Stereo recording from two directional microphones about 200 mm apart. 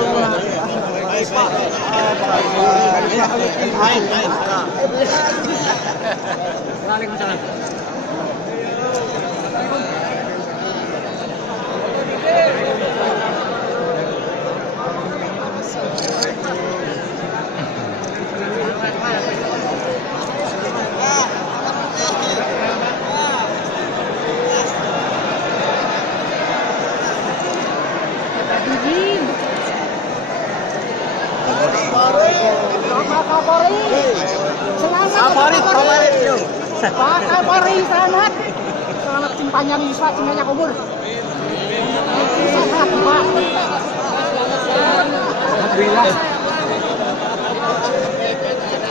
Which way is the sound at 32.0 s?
30° left (ahead or behind).